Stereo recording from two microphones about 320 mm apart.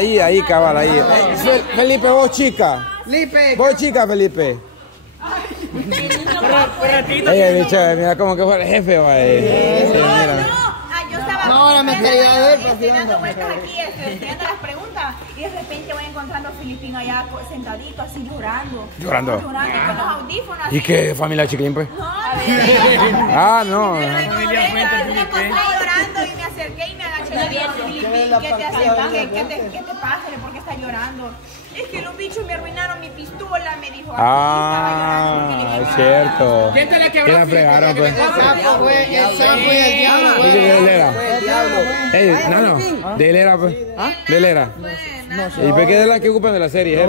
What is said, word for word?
Ahí, ahí, cabal, ahí. Eh, Felipe, vos chica. Felipe. Vos chica, Felipe. Ella dicho, mira como que fue el jefe, va. Eh. Sí, mira. Yo estaba no, la mentalidad de él, dando vueltas aquí, estudiando las preguntas y de repente voy encontrando a Filipín allá sentadito, así llorando. ¿Llorando? Llorando con los audífonos. Así. ¿Y qué familia Chiquilín, pues? No, a ver. Ah, no. Pero me llorando y me acerqué y me agaché bien, Filipín, ¿qué te hace? ¿Qué, qué, te, ¿Qué te pasa? ¿Por qué estás llorando? Es que los bichos me arruinaron mi pistola, me dijo. Ah, es cierto. ¿Quién te la quebró? ¿Quién la fregaron, pues? El sapo fue el diablo. ¿De él era? Ey, no, no. ¿De él era, pues? ¿Ah? ¿De él era? No sé. ¿Y por qué de la que ocupan de la serie?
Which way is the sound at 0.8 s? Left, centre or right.
Left.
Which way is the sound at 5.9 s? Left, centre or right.
Left.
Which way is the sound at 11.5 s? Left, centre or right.
Left.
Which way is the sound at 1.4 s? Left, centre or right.
Centre.